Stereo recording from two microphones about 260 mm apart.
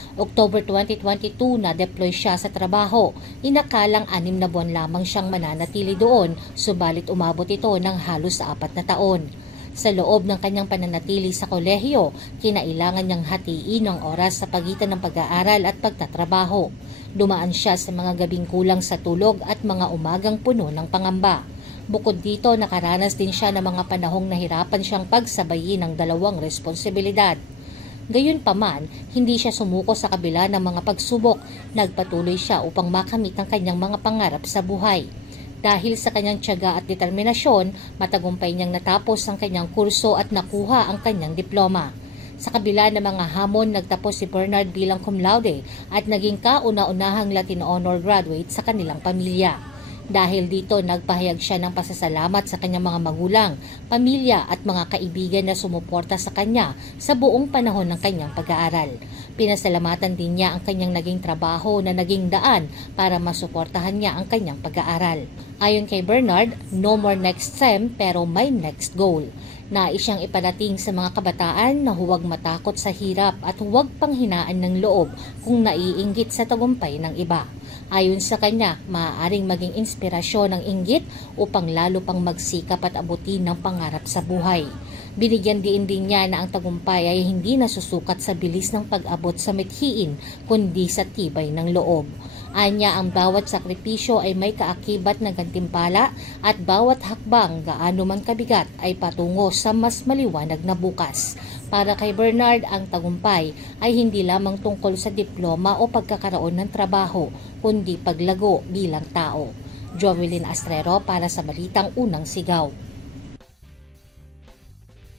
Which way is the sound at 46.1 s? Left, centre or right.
Left.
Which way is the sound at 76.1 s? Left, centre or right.
Left.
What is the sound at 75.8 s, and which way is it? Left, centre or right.
A woman's voice, centre.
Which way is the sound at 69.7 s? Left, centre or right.
Left.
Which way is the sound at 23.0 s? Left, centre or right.
Left.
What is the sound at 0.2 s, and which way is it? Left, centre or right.
A woman's voice, left.